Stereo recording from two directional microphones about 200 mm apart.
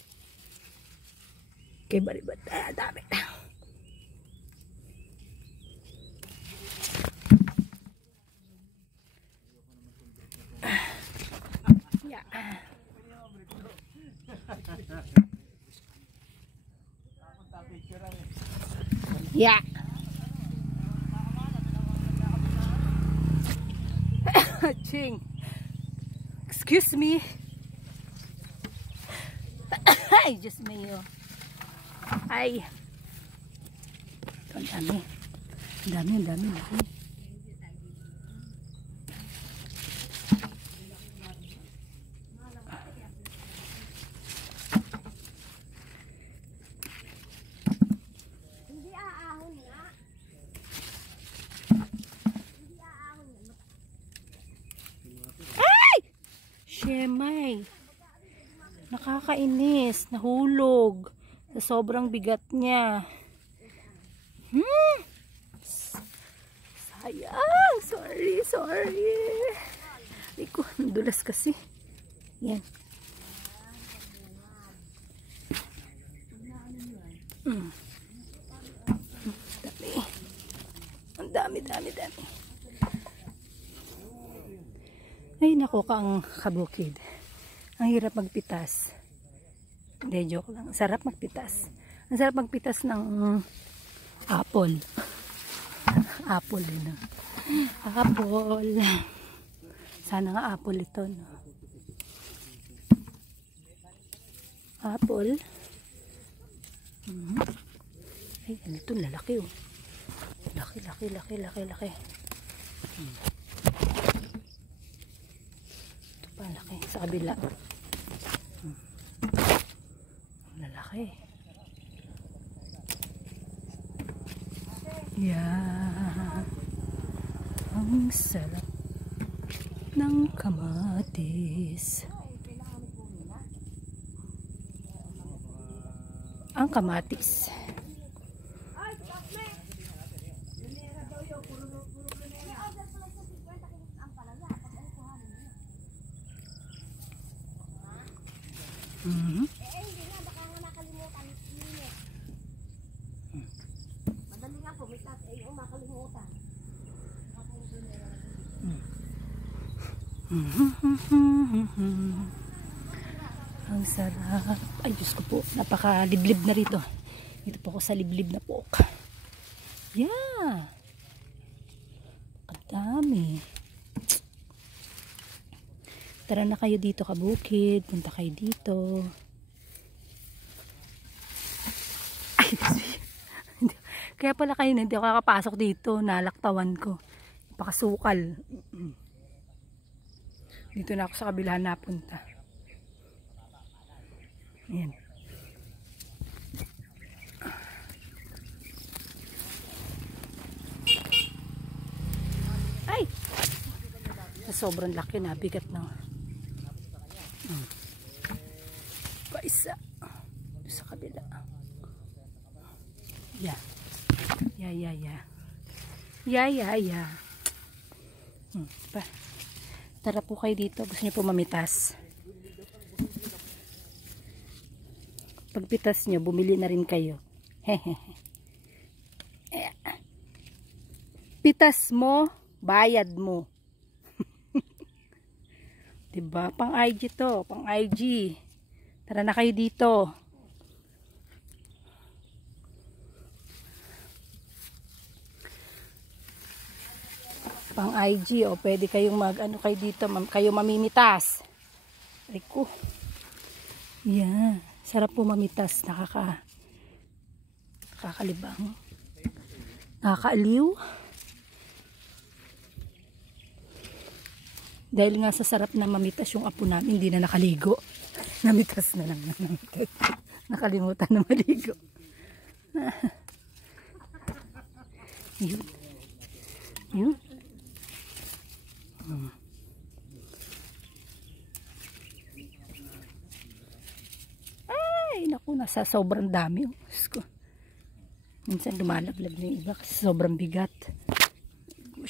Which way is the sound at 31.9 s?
10° left (ahead or behind).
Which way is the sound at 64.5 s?
35° right (ahead or behind).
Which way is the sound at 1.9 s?
Centre (ahead or behind).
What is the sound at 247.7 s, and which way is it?
Speech, 20° right (ahead or behind).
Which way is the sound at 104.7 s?
10° right (ahead or behind).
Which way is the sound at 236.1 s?
10° left (ahead or behind).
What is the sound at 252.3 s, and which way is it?
Speech, 35° right (ahead or behind).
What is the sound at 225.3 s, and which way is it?
Speech, 15° left (ahead or behind).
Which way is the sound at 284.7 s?
10° left (ahead or behind).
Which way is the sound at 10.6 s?
Centre (ahead or behind).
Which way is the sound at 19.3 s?
25° right (ahead or behind).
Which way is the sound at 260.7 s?
30° right (ahead or behind).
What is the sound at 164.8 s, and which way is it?
Speech, 30° right (ahead or behind).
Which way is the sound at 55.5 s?
30° right (ahead or behind).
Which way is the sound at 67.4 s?
Centre (ahead or behind).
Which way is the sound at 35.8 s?
15° right (ahead or behind).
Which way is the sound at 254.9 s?
30° right (ahead or behind).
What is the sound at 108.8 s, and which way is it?
A woman's voice, centre (ahead or behind).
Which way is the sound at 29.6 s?
25° left (ahead or behind).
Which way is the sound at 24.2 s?
15° left (ahead or behind).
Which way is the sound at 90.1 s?
5° right (ahead or behind).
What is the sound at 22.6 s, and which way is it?
Vehicle, centre (ahead or behind).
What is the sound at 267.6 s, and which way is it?
Speech, 15° right (ahead or behind).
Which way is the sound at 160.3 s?
5° left (ahead or behind).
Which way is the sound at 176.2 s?
30° right (ahead or behind).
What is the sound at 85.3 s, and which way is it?
A woman's voice, 35° right (ahead or behind).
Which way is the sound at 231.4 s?
15° left (ahead or behind).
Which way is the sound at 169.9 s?
30° right (ahead or behind).